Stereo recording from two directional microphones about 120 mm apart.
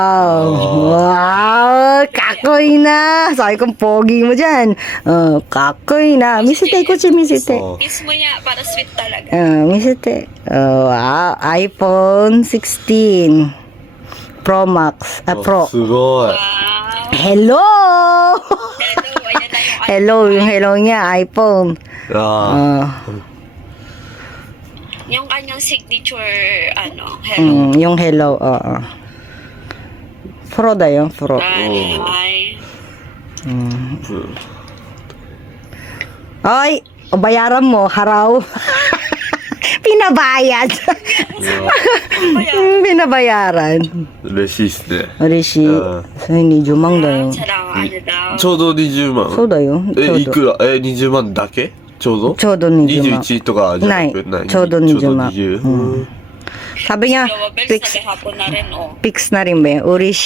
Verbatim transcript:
Wow, wow, kakoy na. Sabi kong pogi mo dyan. Uh, kakoy na. Misite ko si Misite. Kiss mo niya para sweet talaga. Uh, Misite. Uh, wow, iPhone sixteen Pro Max. Uh, Pro. Wow. Hello! Hello, ayan na yung hello, yung hello niya, iPhone. Uh, yung kanyang signature, ano, hello. Mm, yung hello, oo. Uh, Pro da yun, Pro. Ay, ay. Mm. Ay, o bayaran mo, haraw. Pinabayad. Pinabayaran. Reshiste. Reshi. So, twenty万だよ。ちょうどにじゅうまん。そうだよ。え、いくらえ、にじゅうまんだけちょうどちょうどにじゅうまん。にじゅういちとかじゃなくない。ちょうどにじゅうまん。Sabi niya, fix, fix na rin ba yun? Urishi.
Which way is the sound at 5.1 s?
25° left (ahead or behind).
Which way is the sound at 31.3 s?
20° right (ahead or behind).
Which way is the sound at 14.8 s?
25° left (ahead or behind).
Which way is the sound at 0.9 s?
15° left (ahead or behind).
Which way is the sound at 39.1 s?
5° left (ahead or behind).